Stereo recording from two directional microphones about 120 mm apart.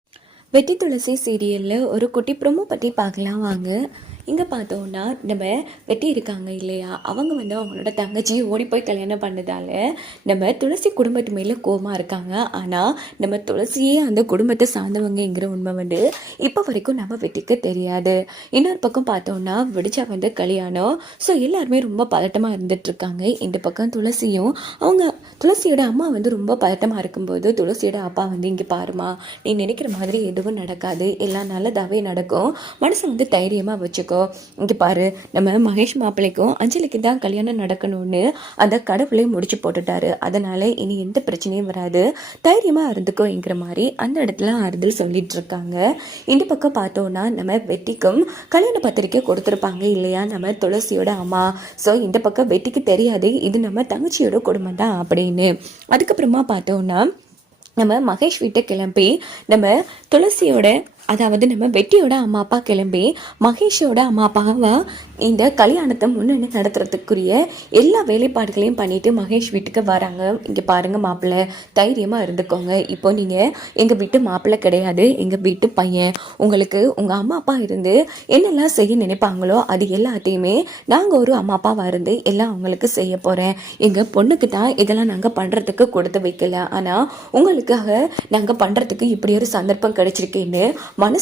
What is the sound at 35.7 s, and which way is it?
Speech, 70° right (ahead or behind).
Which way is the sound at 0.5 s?
30° right (ahead or behind).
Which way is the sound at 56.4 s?
45° right (ahead or behind).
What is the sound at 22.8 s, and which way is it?
A woman's voice, 40° right (ahead or behind).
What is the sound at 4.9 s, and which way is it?
A woman's voice, 60° right (ahead or behind).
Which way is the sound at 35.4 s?
45° right (ahead or behind).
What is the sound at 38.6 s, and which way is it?
Speech, 20° right (ahead or behind).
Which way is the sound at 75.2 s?
25° right (ahead or behind).